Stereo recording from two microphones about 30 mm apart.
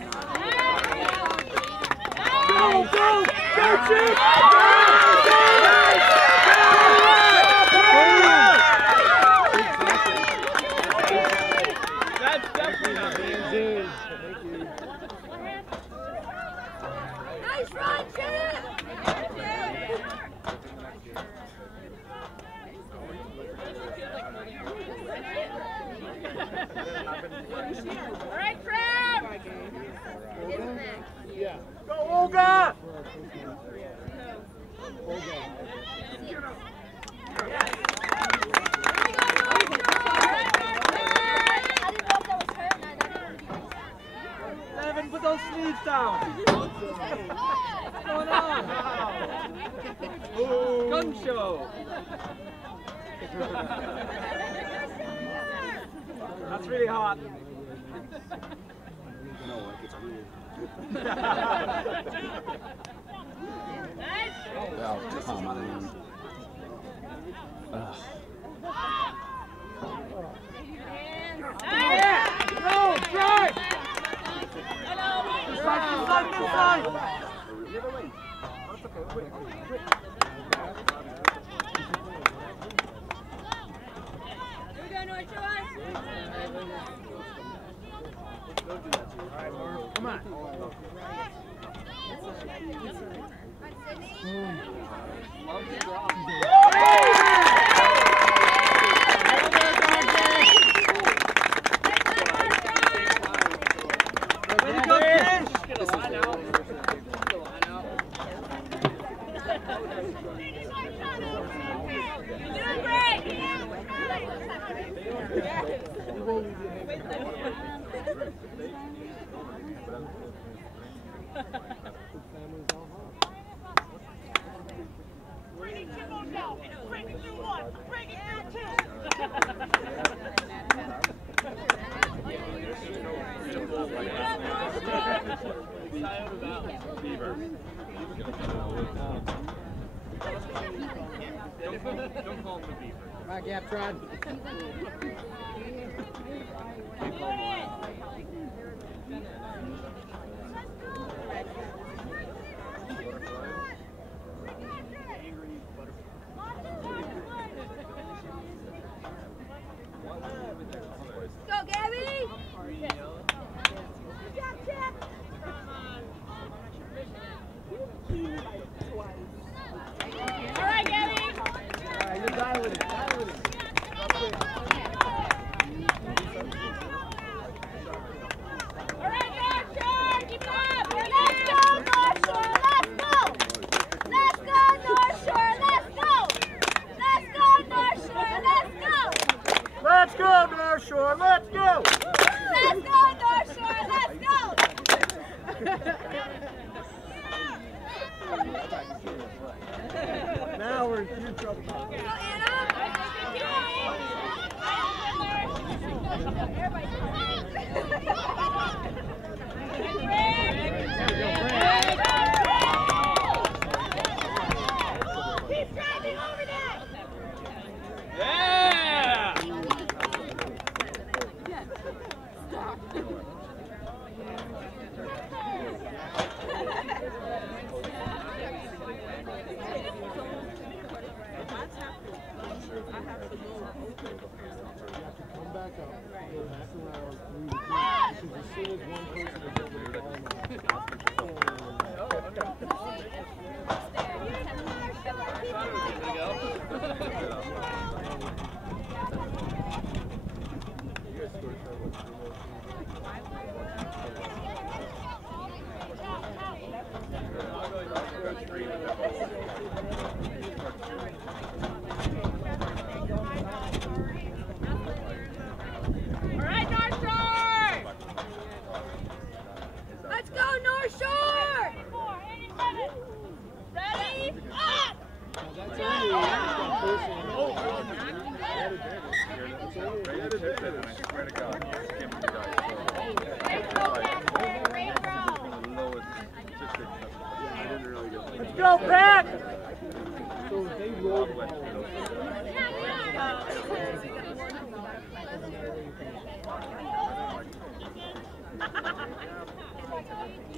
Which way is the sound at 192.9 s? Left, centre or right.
Centre.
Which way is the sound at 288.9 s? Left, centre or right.
Right.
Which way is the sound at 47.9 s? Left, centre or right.
Centre.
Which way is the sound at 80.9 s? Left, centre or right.
Centre.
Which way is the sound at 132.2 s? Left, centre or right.
Right.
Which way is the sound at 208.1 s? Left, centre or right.
Centre.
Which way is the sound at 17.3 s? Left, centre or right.
Right.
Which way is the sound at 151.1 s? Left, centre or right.
Centre.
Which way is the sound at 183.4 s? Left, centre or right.
Centre.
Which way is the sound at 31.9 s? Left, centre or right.
Right.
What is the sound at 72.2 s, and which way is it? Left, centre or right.
Run, centre.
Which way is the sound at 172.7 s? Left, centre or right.
Centre.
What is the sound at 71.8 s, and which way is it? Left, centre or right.
Run, centre.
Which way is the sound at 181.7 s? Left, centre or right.
Centre.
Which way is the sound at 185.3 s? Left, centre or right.
Centre.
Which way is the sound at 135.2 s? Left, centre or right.
Centre.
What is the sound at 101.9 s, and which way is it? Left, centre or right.
Run, centre.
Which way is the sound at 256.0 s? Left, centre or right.
Centre.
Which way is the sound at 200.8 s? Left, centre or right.
Centre.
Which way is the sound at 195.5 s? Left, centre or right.
Centre.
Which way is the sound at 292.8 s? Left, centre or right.
Centre.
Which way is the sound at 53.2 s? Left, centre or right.
Centre.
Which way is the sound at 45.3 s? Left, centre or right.
Centre.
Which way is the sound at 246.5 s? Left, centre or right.
Centre.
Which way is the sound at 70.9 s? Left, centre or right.
Centre.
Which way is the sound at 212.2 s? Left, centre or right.
Left.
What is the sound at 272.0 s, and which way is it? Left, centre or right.
Vehicle, centre.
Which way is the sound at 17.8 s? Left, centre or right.
Centre.